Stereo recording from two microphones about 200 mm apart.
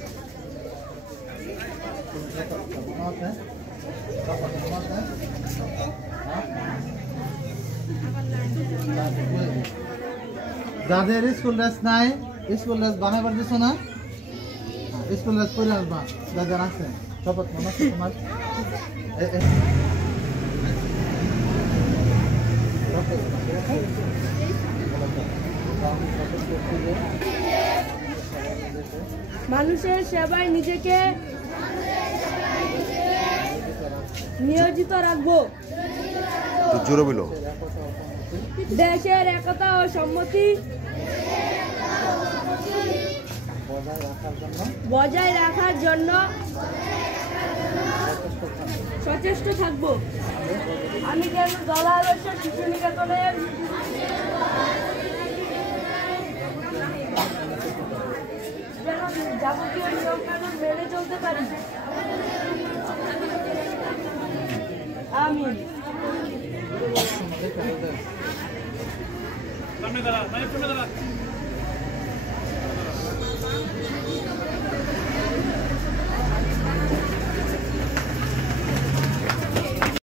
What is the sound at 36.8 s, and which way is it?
Speech, centre (ahead or behind).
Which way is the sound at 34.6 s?
45° right (ahead or behind).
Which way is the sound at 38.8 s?
40° right (ahead or behind).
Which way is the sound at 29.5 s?
40° right (ahead or behind).